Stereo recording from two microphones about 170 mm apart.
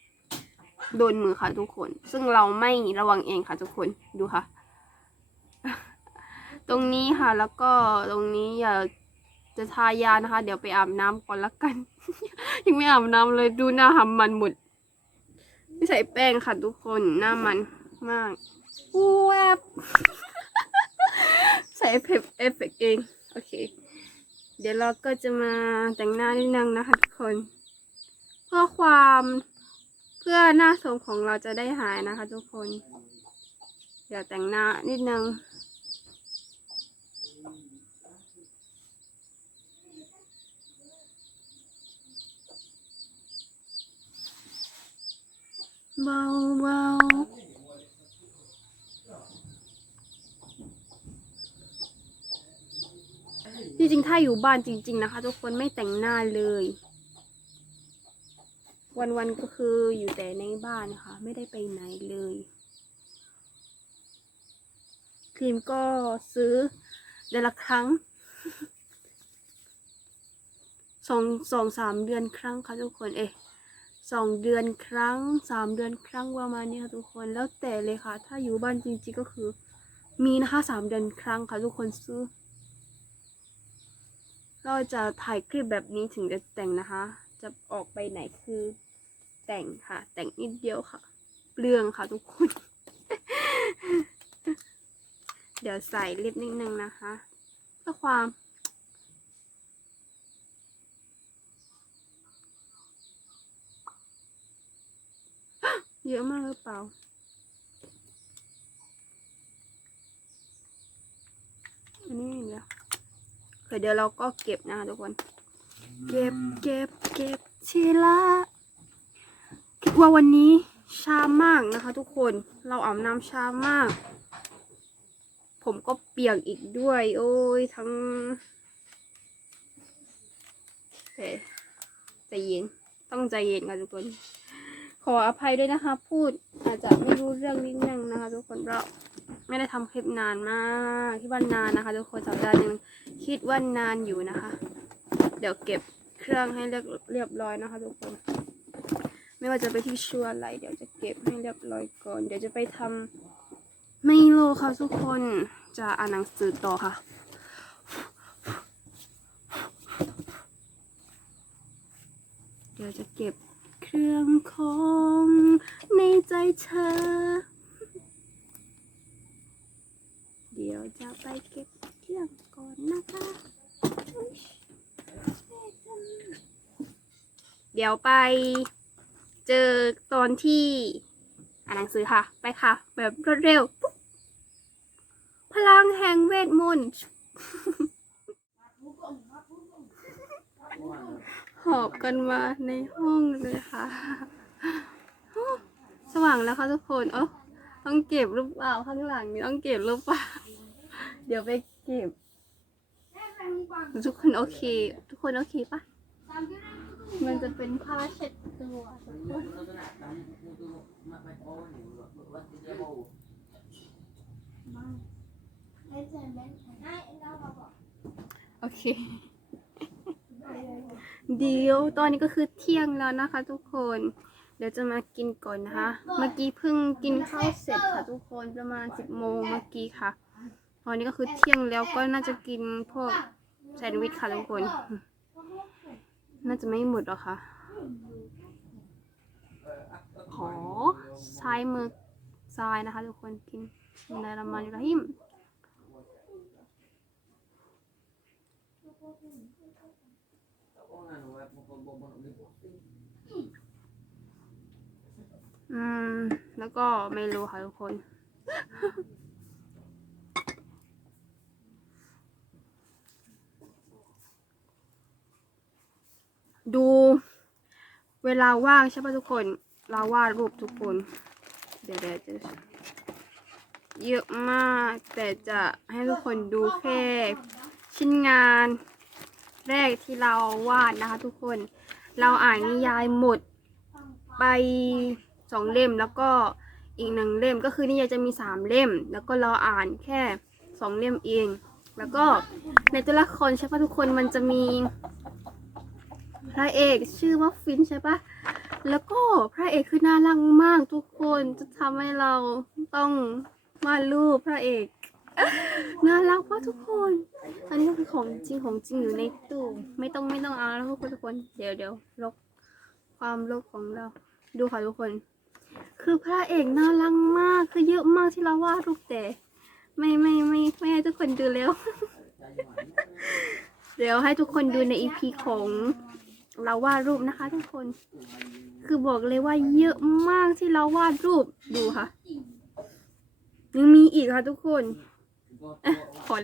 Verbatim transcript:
โดนมือค่ะทุกคนซึ่งเราไม่ระวังเองค่ะทุกคนดูค่ะตรงนี้ค่ะแล้วก็ตรงนี้อย่าจะทายานะคะเดี๋ยวไปอาบน้ำก่อนละกัน ยังไม่อาบน้ำเลยดูหน้าทำมันหมดไม่ใส่แป้งค่ะทุกคนหน้ามันมากแวบ ใส่เอฟเฟกต์เอฟเฟกต์เองโอเคเดี๋ยวเราก็จะมาแต่งหน้านิดนึงนะคะทุกคนเพื่อความเพื่อหน้าทรงของเราจะได้หายนะคะทุกคนเดี๋ยวแต่งหน้านิดนึงเบาเบาจริงๆถ้าอยู่บ้านจริงๆนะคะทุกคนไม่แต่งหน้าเลยวันๆก็คืออยู่แต่ในบ้านนะคะไม่ได้ไปไหนเลยครีมก็ซื้อเดือนละครั้งสองสองสามเดือนครั้งค่ะทุกคนเอ๊ะสองเดือนครั้งสามเดือนครั้งประมาณนี้ค่ะทุกคนแล้วแต่เลยค่ะถ้าอยู่บ้านจริงๆก็คือมีนะคะสามเดือนครั้งค่ะทุกคนซื้อเราจะถ่ายคลิปแบบนี้ถึงจะแต่งนะคะจะออกไปไหนคือแต่งค่ะแต่งนิดเดียวค่ะเปลืองค่ะทุกคน เดี๋ยวใส่ลิปนิดนึงนะคะเพื่อความเยอะมากหรือเปล่าอันนี้เดี๋ยวเดี๋ยวเราก็เก็บนะทุกคนเก็บเก็บเก็บทีละคิดว่าวันนี้ช้ามากนะคะทุกคนเราอาบน้ำช้ามากผมก็เปียกอีกด้วยโอ้ยทั้งแต่ใจเย็นต้องใจเย็นค่ะทุกคนขออภัยด้วยนะคะพูดอาจจะไม่รู้เรื่องนิดนึงนะคะทุกคนเพราะไม่ได้ทำคลิปนานมากที่ว่านานนะคะทุกคนสัปดาห์หนึ่งคิดว่านานอยู่นะคะเดี๋ยวเก็บเครื่องให้เรียบเรียบร้อยนะคะทุกคนไม่ว่าจะไปที่ชัวร์อะไรเดี๋ยวจะเก็บให้เรียบร้อยก่อนเดี๋ยวจะไปทำไมโลค่ะทุกคนจะอ่านหนังสือต่อค่ะเดี๋ยวจะเก็บเครื่องของในใจเธอเดี๋ยวจะไปเก็บเครื่องก่อนนะคะเดี๋ยวไปเจอตอนที่อ่านหนังสือค่ะไปค่ะแบบรวดเร็ว พลังแห่งเวทมนต์หอบกันมาในห้องเลยค่ะสว่างแล้วค่ะทุกคนเออต้องเก็บหรือเปล่าข้างหลังนี้ต้องเก็บหรือเปล่าเดี๋ยวไปเก็บทุกคนโอเคทุกคนโอเคปะมันจะเป็นผ้าเช็ดตัวทุกคนโอเคเดี๋ยวตอนนี้ก็คือเที่ยงแล้วนะคะทุกคนเดี๋ยวจะมากินก่อนนะคะเมื่อกี้เพิ่งกินข้าวเสร็จค่ะทุกคนประมาณสิบโมงเมื่อกี้ค่ะตอนนี้ก็คือเที่ยงแล้วก็น่าจะกินพวกแซนด์วิชค่ะทุกคนน่าจะไม่หมดหรอกค่ะขอซ้ายมือซ้ายนะคะทุกคนกินในรามานุรหิมอืมแล้วก็ไม่รู้ค่ะทุกคนดูเวลาว่างใช่ป่ะทุกคนเราวาดรูปทุกคนเดี๋ยวเดี๋ยวจะเยอะมากแต่จะให้ทุกคนดูแค่ชิ้นงานแรกที่เราวาดนะคะทุกคนเราอ่านนิยายหมดไปสองเล่มแล้วก็อีกหนึ่งเล่มก็คือนิยายจะมีสามเล่มแล้วก็เราอ่านแค่สองเล่มเองแล้วก็ในตัวละครใช่ป่ะทุกคนมันจะมีพระเอกชื่อว่าฟินใช่ปะแล้วก็พระเอกคือน่ารักมากทุกคนจะทำให้เราต้องวาดรูปพระเอกน่ารักมากทุกคนอันนี้ก็คือของจริงของจริงอยู่ในตู้ไม่ต้องไม่ต้องเอาแล้วทุกคนทุกคนเดี๋ยวเดี๋ยวลบความลบของเราดูค่ะทุกคนคือพระเอกน่ารักมากคือเยอะมากที่เราวาดรูปแต่ไม่ไม่ไม่ไม่ให้ทุกคนดูแล้ว เดี๋ยวให้ทุกคนดูใน อี พี ของเราวาดรูปนะคะทุกคนคือบอกเลยว่าเยอะมากที่เราวาดรูปดูค่ะยังมีอีกค่ะทุกคนขอ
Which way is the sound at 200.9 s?
5° left (ahead or behind).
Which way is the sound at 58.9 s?
5° left (ahead or behind).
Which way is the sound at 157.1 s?
20° left (ahead or behind).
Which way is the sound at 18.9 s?
30° left (ahead or behind).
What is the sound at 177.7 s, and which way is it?
Female singing, centre (ahead or behind).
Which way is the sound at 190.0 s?
15° left (ahead or behind).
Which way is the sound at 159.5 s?
25° right (ahead or behind).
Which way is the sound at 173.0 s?
20° left (ahead or behind).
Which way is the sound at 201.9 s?
5° left (ahead or behind).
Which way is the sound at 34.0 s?
5° left (ahead or behind).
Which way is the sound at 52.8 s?
45° right (ahead or behind).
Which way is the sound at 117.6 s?
15° right (ahead or behind).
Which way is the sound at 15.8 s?
Centre (ahead or behind).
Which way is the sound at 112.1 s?
5° left (ahead or behind).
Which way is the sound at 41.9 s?
50° right (ahead or behind).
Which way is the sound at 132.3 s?
Centre (ahead or behind).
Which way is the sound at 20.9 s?
20° left (ahead or behind).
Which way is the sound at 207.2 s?
15° left (ahead or behind).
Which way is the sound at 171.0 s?
20° left (ahead or behind).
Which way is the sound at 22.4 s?
Centre (ahead or behind).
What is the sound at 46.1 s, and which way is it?
Speech, 10° left (ahead or behind).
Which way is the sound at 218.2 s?
25° left (ahead or behind).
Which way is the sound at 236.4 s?
5° right (ahead or behind).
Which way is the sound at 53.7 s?
5° left (ahead or behind).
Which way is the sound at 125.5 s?
Centre (ahead or behind).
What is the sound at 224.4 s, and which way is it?
A child's voice, 5° right (ahead or behind).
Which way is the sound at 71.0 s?
Centre (ahead or behind).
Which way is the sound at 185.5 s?
10° left (ahead or behind).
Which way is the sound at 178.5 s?
15° left (ahead or behind).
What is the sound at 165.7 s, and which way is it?
Speech, 5° left (ahead or behind).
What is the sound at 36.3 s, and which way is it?
Chicken, 50° right (ahead or behind).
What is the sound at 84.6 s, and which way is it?
Speech, 5° left (ahead or behind).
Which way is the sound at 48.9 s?
45° right (ahead or behind).